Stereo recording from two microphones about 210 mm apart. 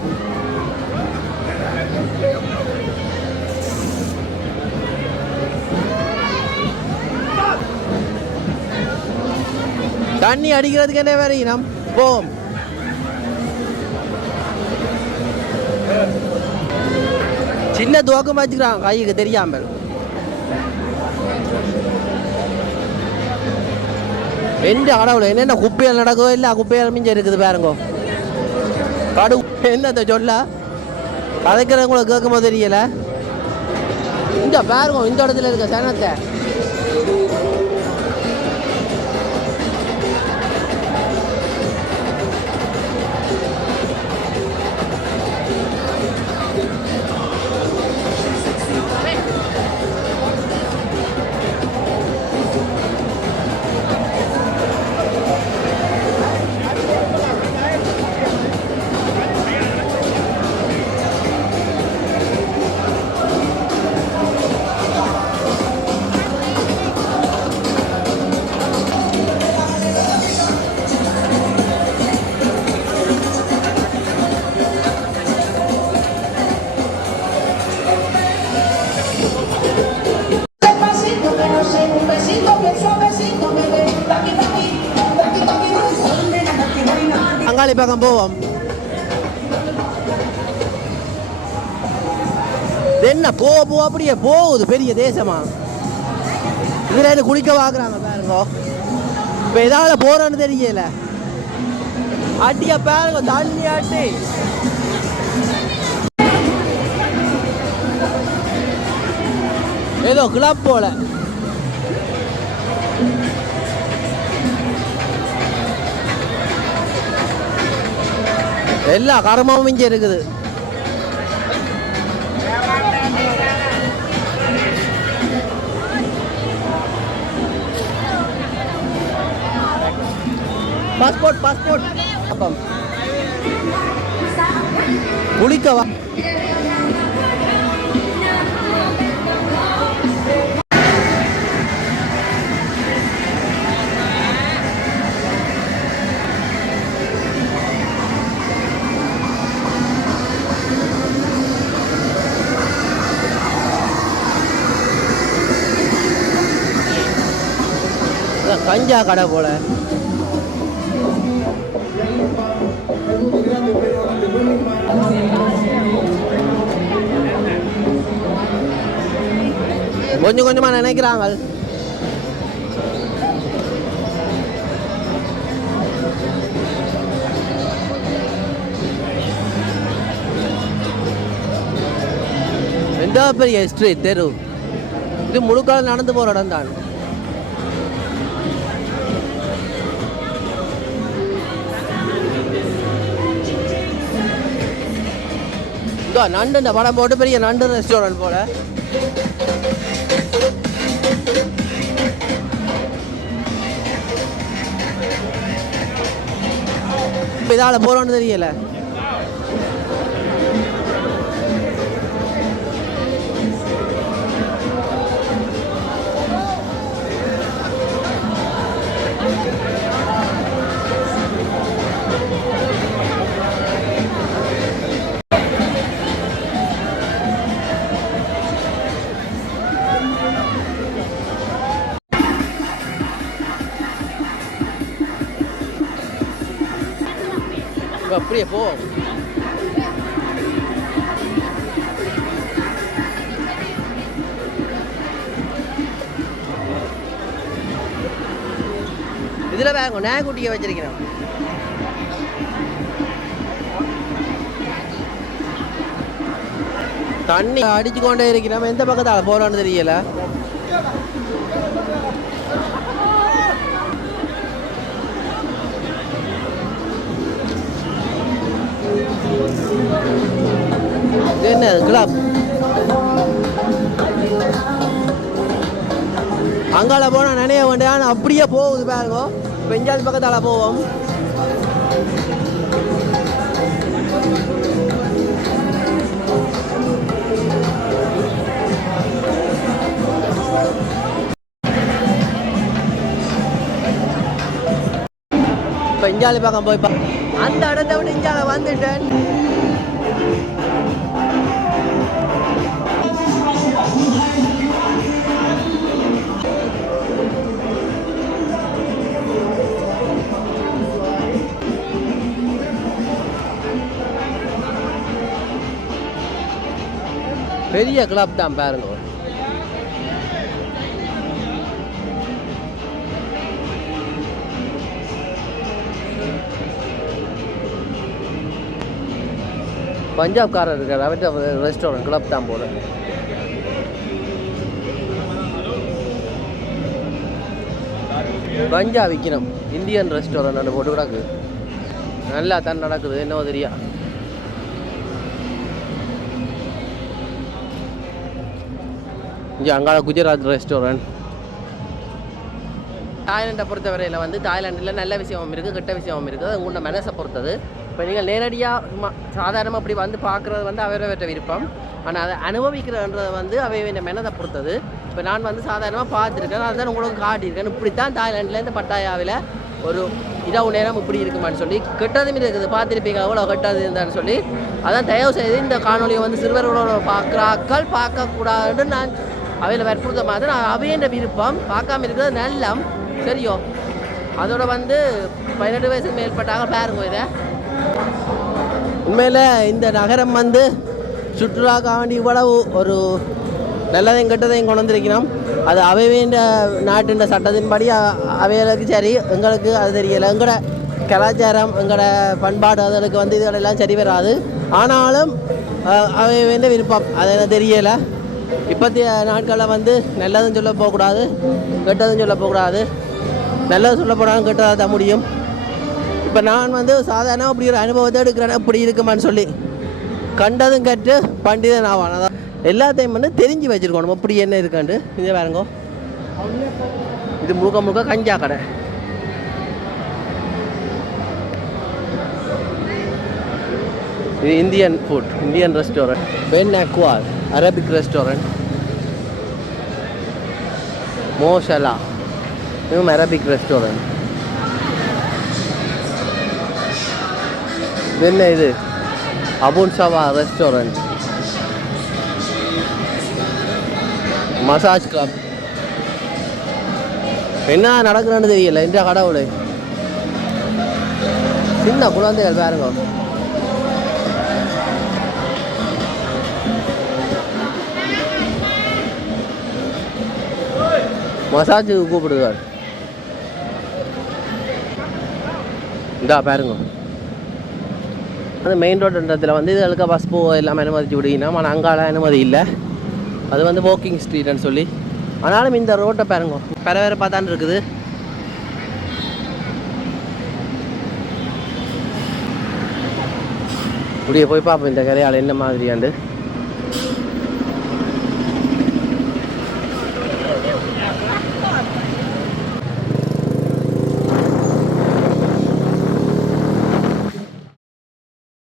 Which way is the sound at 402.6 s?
30° left (ahead or behind).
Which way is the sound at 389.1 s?
15° left (ahead or behind).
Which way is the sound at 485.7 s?
10° right (ahead or behind).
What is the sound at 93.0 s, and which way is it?
Speech, 40° right (ahead or behind).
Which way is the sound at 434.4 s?
Centre (ahead or behind).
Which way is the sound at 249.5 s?
5° left (ahead or behind).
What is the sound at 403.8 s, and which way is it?
Speech, 25° left (ahead or behind).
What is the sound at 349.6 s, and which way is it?
Speech, 30° right (ahead or behind).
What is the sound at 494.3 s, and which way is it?
Speech, 10° left (ahead or behind).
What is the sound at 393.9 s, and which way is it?
Speech, 25° left (ahead or behind).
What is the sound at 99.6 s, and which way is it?
Speech, 40° right (ahead or behind).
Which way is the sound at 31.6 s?
45° right (ahead or behind).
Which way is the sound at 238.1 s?
30° left (ahead or behind).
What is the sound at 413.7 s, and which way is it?
A man's voice, 25° right (ahead or behind).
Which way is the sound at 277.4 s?
35° left (ahead or behind).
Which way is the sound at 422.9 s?
25° right (ahead or behind).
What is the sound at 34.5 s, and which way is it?
Speech, 20° left (ahead or behind).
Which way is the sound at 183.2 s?
40° right (ahead or behind).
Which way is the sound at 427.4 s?
10° right (ahead or behind).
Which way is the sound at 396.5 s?
15° left (ahead or behind).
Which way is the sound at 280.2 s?
25° left (ahead or behind).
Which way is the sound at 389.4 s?
35° left (ahead or behind).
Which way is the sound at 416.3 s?
30° right (ahead or behind).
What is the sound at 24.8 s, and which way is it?
Speech, 35° right (ahead or behind).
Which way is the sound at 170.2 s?
50° right (ahead or behind).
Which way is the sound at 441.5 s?
Centre (ahead or behind).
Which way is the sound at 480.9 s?
5° left (ahead or behind).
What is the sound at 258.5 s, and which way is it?
Speech, 20° left (ahead or behind).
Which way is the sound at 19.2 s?
50° right (ahead or behind).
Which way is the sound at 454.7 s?
20° right (ahead or behind).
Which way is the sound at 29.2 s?
40° right (ahead or behind).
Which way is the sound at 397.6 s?
15° left (ahead or behind).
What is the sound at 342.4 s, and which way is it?
Speech, centre (ahead or behind).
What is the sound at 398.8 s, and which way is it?
Speech, centre (ahead or behind).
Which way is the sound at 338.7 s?
10° left (ahead or behind).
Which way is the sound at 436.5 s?
25° left (ahead or behind).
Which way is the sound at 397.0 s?
30° left (ahead or behind).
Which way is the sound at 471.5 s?
10° left (ahead or behind).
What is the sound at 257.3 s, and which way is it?
Speech, 40° left (ahead or behind).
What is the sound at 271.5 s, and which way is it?
Speech, 30° left (ahead or behind).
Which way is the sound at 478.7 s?
10° left (ahead or behind).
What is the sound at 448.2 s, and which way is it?
Speech, 10° left (ahead or behind).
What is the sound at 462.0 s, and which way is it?
Speech, 15° left (ahead or behind).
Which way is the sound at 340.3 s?
15° left (ahead or behind).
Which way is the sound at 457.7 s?
40° right (ahead or behind).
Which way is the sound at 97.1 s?
45° right (ahead or behind).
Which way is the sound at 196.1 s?
30° right (ahead or behind).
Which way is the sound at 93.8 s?
30° right (ahead or behind).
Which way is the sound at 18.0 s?
55° right (ahead or behind).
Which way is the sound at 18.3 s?
35° right (ahead or behind).